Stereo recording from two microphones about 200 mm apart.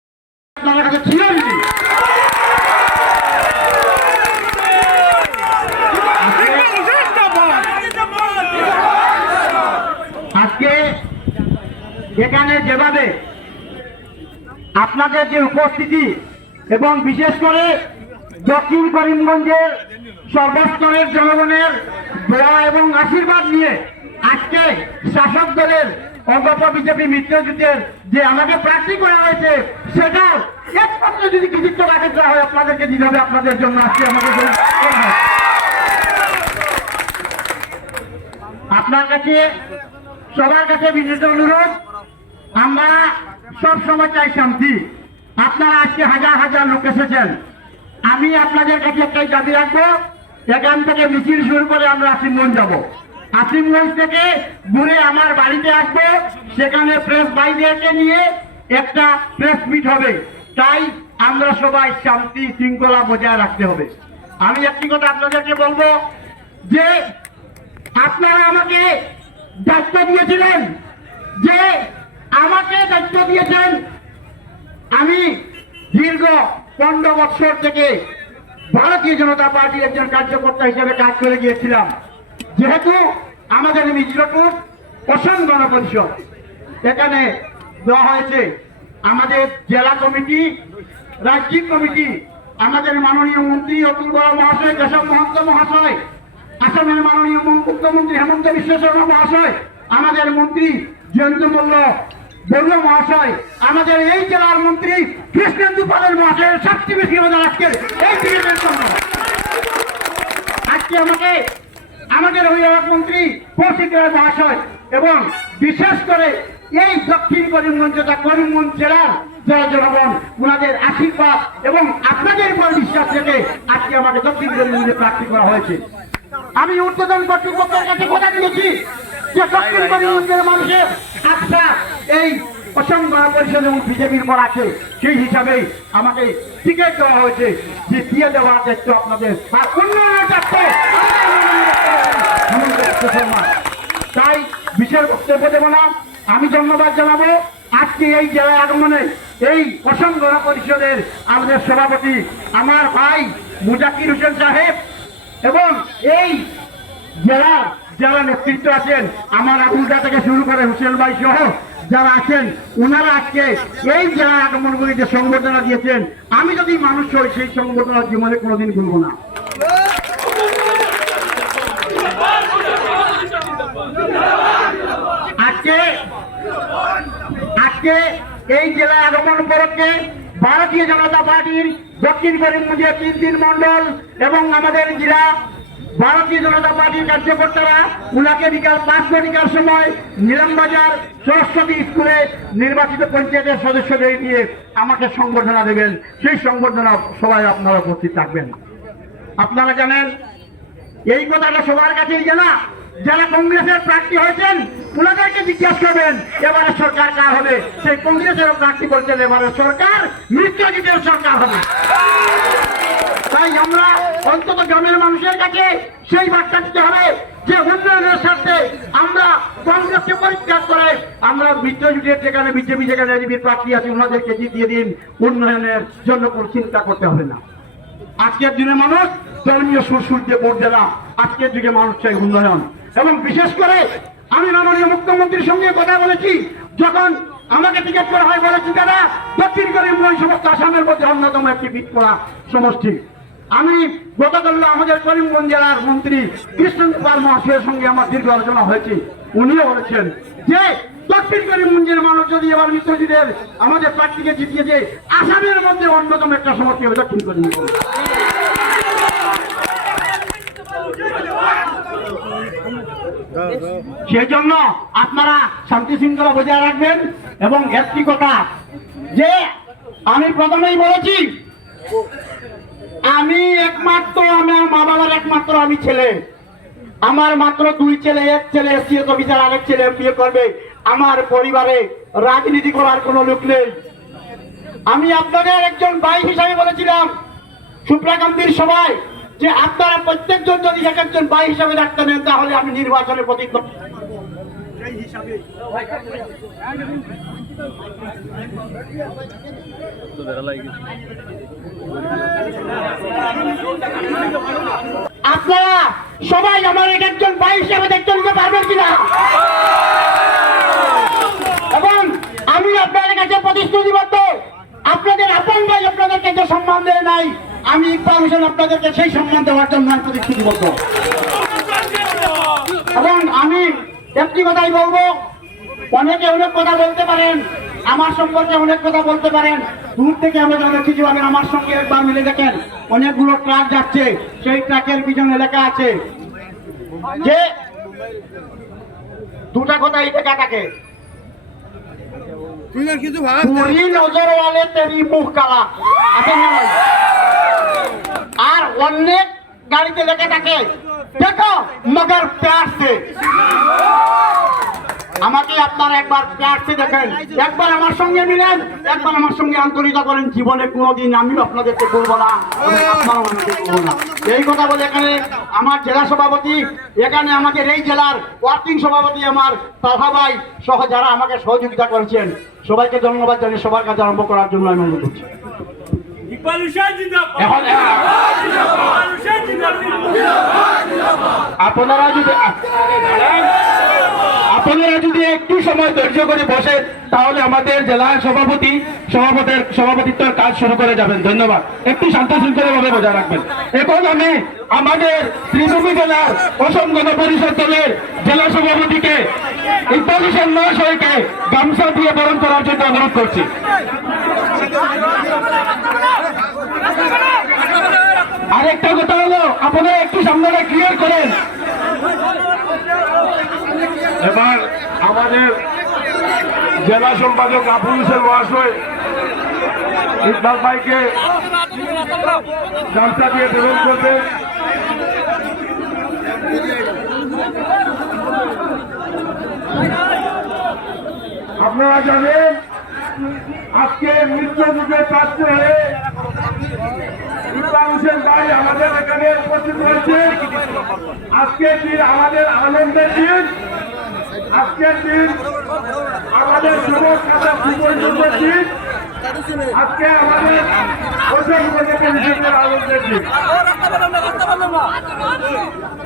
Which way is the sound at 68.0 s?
55° left (ahead or behind).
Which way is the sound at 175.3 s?
60° left (ahead or behind).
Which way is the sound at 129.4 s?
15° right (ahead or behind).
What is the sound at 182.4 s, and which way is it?
A man's voice, 55° left (ahead or behind).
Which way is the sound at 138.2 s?
60° left (ahead or behind).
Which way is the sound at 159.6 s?
60° left (ahead or behind).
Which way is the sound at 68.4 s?
60° left (ahead or behind).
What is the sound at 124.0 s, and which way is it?
A man's voice, 60° left (ahead or behind).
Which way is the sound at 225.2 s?
65° left (ahead or behind).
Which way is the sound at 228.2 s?
55° left (ahead or behind).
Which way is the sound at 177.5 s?
55° left (ahead or behind).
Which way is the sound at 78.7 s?
60° left (ahead or behind).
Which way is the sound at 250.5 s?
65° left (ahead or behind).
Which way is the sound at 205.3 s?
60° left (ahead or behind).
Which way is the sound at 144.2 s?
50° left (ahead or behind).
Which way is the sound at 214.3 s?
65° left (ahead or behind).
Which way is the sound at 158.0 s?
60° left (ahead or behind).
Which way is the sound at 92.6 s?
55° left (ahead or behind).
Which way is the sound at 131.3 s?
50° right (ahead or behind).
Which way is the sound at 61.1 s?
55° left (ahead or behind).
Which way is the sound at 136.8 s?
55° left (ahead or behind).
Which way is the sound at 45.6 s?
50° left (ahead or behind).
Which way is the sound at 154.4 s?
60° left (ahead or behind).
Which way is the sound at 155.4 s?
50° left (ahead or behind).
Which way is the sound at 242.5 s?
65° left (ahead or behind).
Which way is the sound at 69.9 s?
60° left (ahead or behind).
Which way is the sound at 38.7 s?
55° left (ahead or behind).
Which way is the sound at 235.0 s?
65° left (ahead or behind).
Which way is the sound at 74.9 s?
55° left (ahead or behind).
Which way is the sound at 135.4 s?
60° left (ahead or behind).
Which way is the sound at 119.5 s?
55° left (ahead or behind).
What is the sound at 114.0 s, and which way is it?
A man's voice, 50° left (ahead or behind).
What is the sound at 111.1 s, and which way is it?
A man's voice, 55° left (ahead or behind).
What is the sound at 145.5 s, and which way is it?
Speech, 60° left (ahead or behind).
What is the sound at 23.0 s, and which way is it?
A man's voice, 55° left (ahead or behind).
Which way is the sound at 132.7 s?
55° right (ahead or behind).